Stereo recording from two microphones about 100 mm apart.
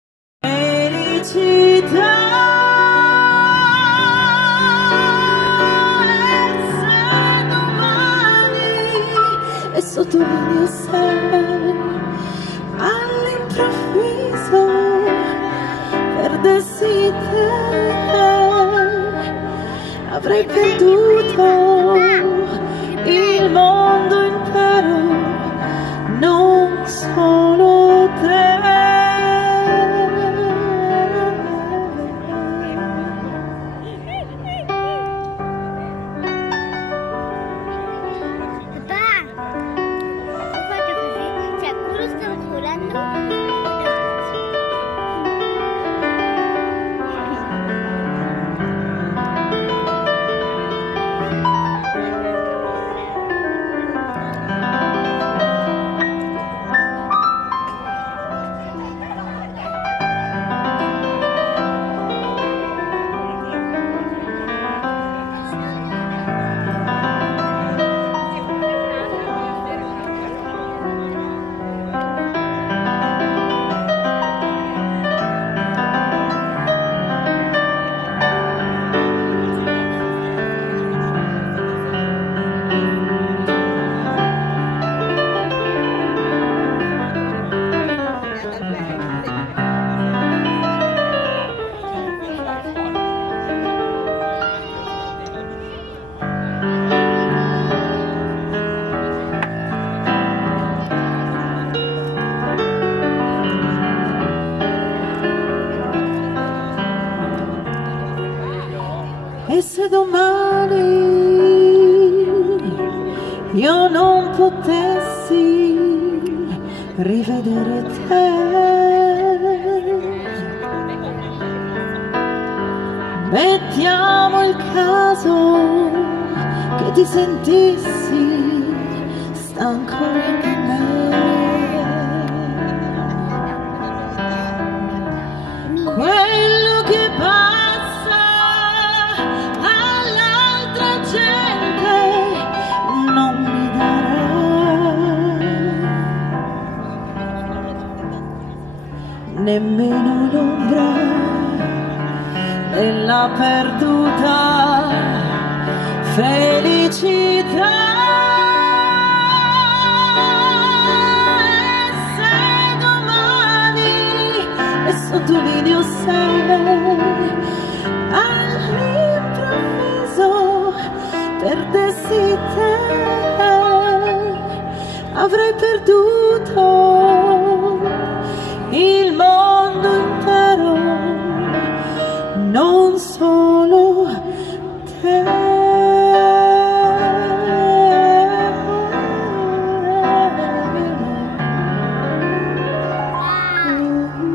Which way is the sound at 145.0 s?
50° left (ahead or behind).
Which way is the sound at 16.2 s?
40° left (ahead or behind).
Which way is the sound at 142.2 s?
50° left (ahead or behind).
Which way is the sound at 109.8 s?
15° right (ahead or behind).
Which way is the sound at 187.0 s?
30° left (ahead or behind).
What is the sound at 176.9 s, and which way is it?
Music, 20° right (ahead or behind).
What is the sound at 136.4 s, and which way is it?
Music, 50° left (ahead or behind).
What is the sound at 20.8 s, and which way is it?
Music, 30° left (ahead or behind).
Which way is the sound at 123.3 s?
40° left (ahead or behind).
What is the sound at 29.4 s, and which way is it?
Music, 45° left (ahead or behind).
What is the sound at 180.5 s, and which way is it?
Music, 25° right (ahead or behind).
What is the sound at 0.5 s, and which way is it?
Music, 25° left (ahead or behind).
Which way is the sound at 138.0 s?
60° left (ahead or behind).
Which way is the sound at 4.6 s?
25° left (ahead or behind).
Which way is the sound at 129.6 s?
45° left (ahead or behind).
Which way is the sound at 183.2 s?
25° right (ahead or behind).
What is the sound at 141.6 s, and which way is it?
Music, 10° right (ahead or behind).